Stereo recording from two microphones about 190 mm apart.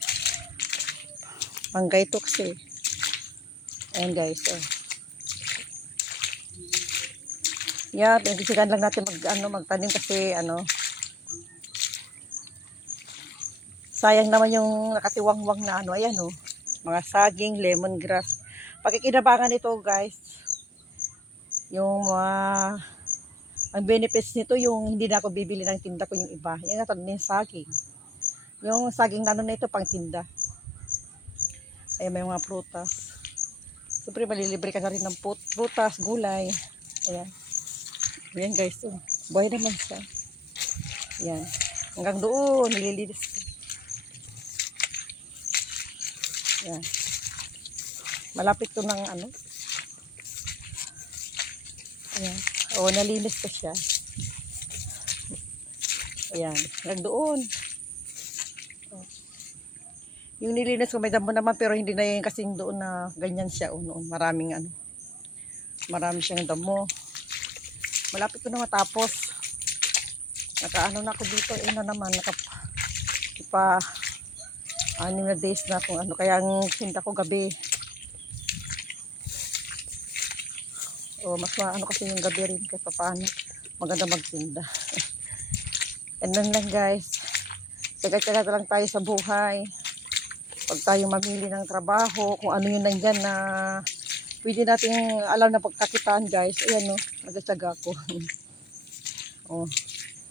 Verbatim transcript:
Panggay to kasi. Ayan guys. Oh. Yeah, pinagsigan lang natin mag, ano, magtanim kasi ano. Sayang naman yung nakatiwang-wang na ano. Ayan oh. Mga saging, lemongrass. Pagkikinabangan ito guys. Yung mga... Uh, ang benefits nito yung hindi na ako bibili ng tinda ko yung iba. Yan nga yung saging. Yung saging na ano na ito pang tinda. Ayan may mga prutas. Siyempre malilibre ka na rin ng prutas, gulay. Ayan. Ayan guys. Oh. Buhay naman siya. Ayan. Hanggang doon nililinis ko. Ayan. Malapit to ng ano. Ayan. O nalinis ko siya. Ayan. Hanggang doon. Yung nilinis ko may damo naman pero hindi na yun kasing doon na ganyan siya. O, noon. Maraming ano. Marami siyang damo. Malapit ko na matapos. Nakaano na ako dito. Eh na naman. Naka pa anim na days na kung ano. Kaya ang tinda ko gabi. O mas maano kasi yung gabi rin. Kaya paano. Maganda magtinda. And then lang guys. Tsaga-tsaga lang tayo sa buhay. Pag tayo mamili ng trabaho, kung ano yun nandyan na pwede nating alam na pagkakitaan guys. Ayan o, nagsasaga ko. O,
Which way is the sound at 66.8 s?
60° left (ahead or behind).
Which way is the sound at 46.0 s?
60° left (ahead or behind).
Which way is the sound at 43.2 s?
50° left (ahead or behind).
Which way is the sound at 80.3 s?
55° left (ahead or behind).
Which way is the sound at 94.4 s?
20° right (ahead or behind).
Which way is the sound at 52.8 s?
5° right (ahead or behind).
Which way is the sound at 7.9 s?
10° right (ahead or behind).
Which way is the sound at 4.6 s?
55° left (ahead or behind).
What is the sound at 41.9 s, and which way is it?
Speech, 5° right (ahead or behind).